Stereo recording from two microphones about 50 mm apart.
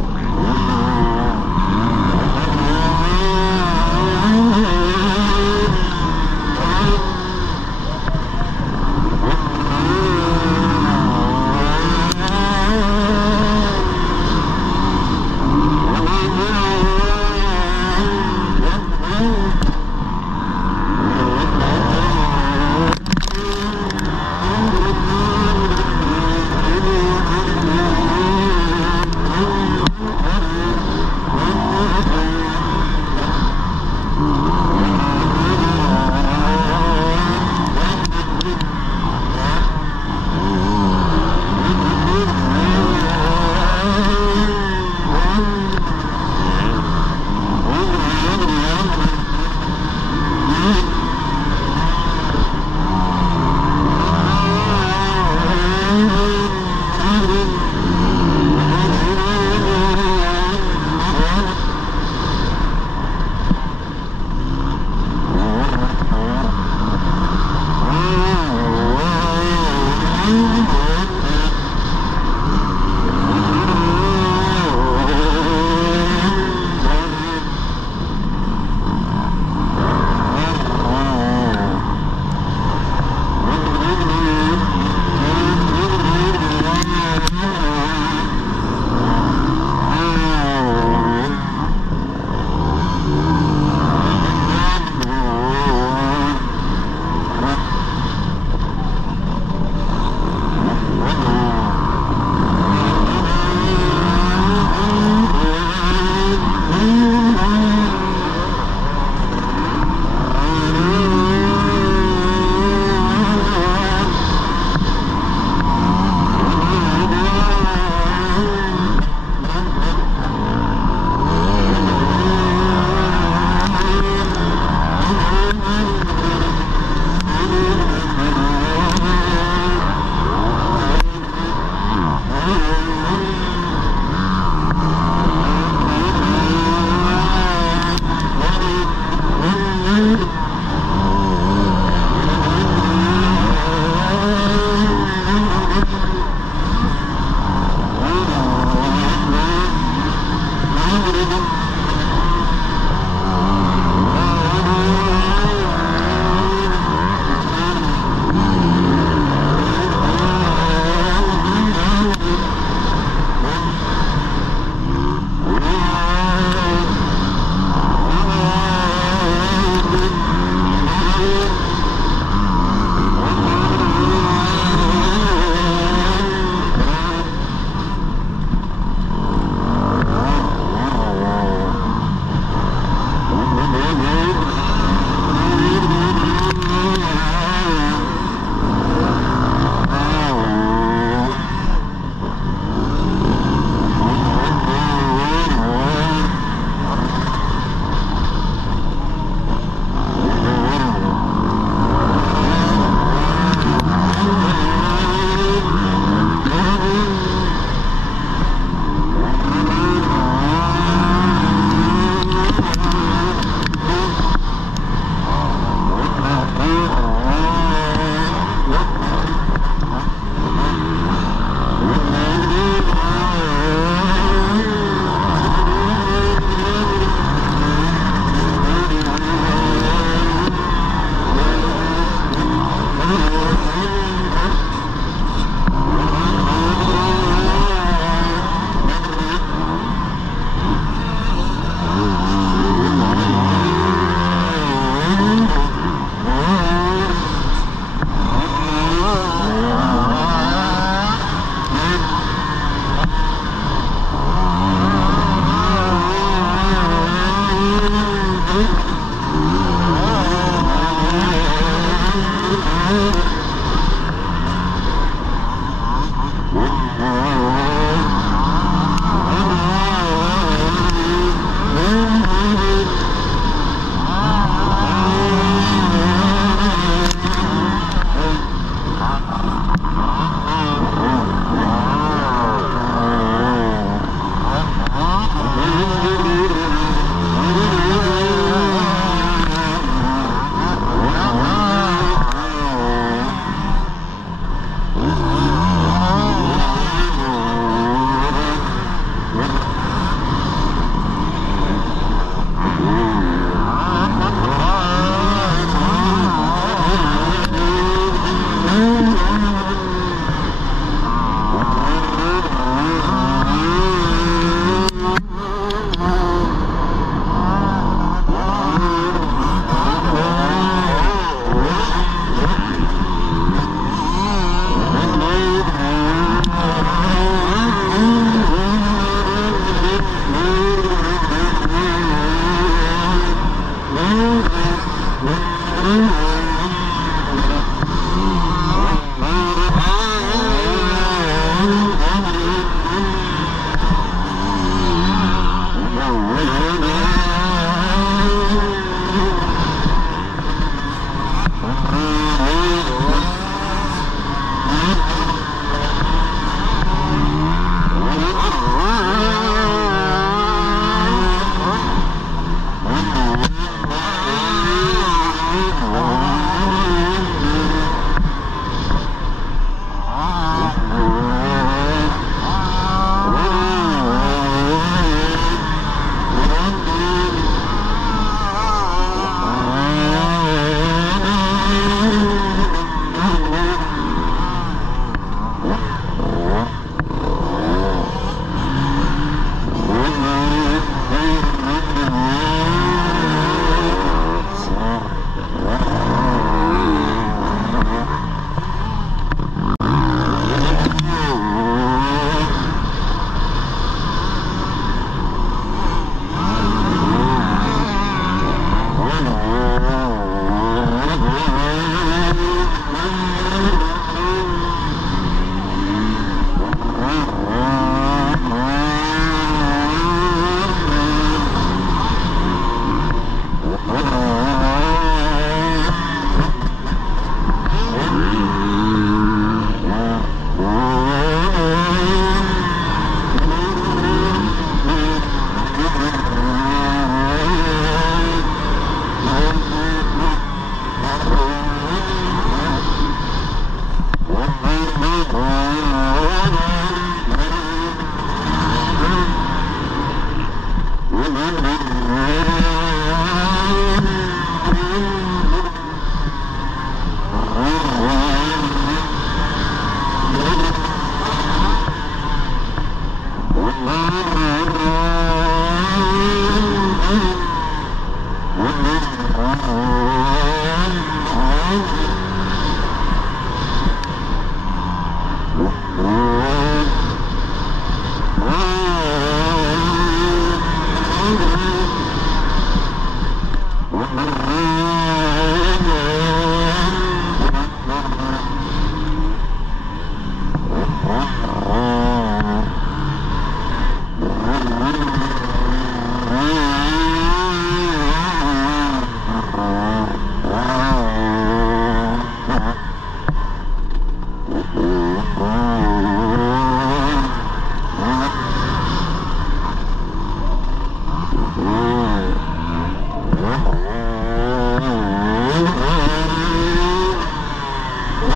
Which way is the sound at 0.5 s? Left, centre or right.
Right.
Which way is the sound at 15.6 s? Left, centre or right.
Centre.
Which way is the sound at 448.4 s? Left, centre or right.
Centre.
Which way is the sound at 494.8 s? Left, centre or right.
Right.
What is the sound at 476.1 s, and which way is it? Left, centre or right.
Vehicle, right.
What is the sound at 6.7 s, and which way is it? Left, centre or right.
Vehicle, right.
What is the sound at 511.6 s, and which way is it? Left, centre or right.
Vehicle, right.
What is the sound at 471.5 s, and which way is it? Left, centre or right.
Vehicle, right.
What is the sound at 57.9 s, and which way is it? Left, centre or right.
Vehicle, right.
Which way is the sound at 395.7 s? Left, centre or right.
Right.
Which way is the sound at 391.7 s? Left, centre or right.
Centre.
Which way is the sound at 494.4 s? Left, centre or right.
Right.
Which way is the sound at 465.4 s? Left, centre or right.
Right.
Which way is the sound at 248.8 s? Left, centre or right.
Right.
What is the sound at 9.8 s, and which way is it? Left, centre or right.
Vehicle, right.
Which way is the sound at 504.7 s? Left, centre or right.
Right.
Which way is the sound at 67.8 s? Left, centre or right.
Right.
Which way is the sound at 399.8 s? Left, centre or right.
Right.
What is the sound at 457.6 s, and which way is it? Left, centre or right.
Vehicle, right.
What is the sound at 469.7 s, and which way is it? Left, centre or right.
Vehicle, right.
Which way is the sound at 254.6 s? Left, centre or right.
Right.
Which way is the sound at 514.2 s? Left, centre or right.
Right.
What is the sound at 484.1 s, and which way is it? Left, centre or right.
Vehicle, right.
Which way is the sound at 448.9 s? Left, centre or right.
Right.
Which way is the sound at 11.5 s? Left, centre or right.
Right.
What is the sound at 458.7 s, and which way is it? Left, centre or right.
Vehicle, right.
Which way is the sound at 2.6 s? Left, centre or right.
Right.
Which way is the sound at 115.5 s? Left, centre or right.
Right.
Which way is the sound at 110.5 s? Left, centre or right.
Right.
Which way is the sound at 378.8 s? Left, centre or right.
Right.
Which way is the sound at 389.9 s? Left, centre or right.
Right.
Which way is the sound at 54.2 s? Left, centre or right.
Right.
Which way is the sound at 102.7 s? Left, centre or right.
Right.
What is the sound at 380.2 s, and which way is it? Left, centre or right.
Vehicle, right.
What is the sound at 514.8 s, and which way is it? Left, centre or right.
Vehicle, centre.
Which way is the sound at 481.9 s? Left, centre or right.
Right.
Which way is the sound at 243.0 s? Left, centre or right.
Right.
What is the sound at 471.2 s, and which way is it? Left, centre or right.
Vehicle, centre.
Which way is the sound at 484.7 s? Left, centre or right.
Right.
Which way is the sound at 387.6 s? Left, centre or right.
Right.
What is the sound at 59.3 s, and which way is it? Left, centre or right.
Vehicle, right.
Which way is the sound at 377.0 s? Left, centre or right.
Right.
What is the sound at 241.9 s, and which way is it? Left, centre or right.
Vehicle, right.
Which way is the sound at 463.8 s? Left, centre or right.
Right.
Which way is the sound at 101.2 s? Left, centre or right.
Right.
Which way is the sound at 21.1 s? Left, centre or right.
Right.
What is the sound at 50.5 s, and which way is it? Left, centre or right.
Vehicle, centre.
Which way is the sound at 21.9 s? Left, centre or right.
Right.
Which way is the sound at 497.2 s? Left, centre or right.
Right.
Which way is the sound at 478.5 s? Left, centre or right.
Right.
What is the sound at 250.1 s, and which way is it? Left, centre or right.
Vehicle, right.